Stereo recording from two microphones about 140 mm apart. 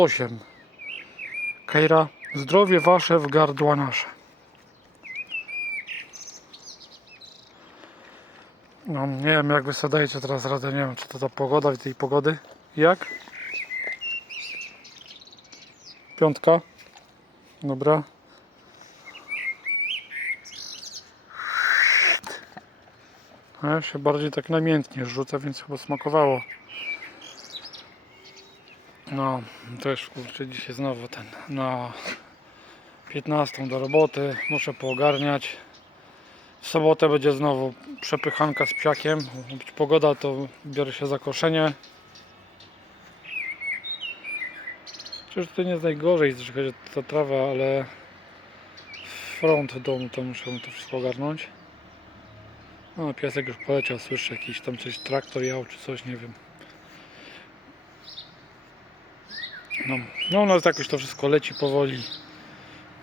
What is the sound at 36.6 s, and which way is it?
Speech, 10° left (ahead or behind).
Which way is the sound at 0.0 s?
20° right (ahead or behind).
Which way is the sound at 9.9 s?
35° right (ahead or behind).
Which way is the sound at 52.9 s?
Centre (ahead or behind).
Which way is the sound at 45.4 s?
10° left (ahead or behind).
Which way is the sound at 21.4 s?
25° right (ahead or behind).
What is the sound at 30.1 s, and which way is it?
Speech, 15° left (ahead or behind).